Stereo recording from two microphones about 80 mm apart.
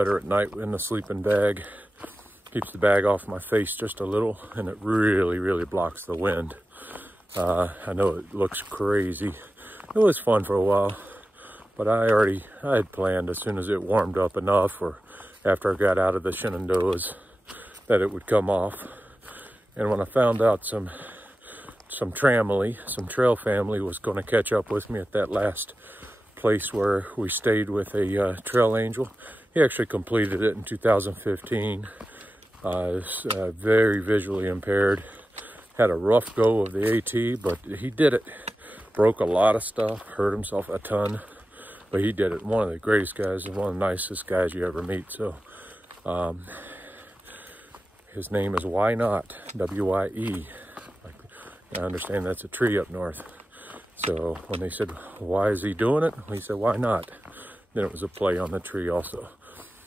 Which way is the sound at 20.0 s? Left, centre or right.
Right.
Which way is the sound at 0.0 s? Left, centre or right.
Right.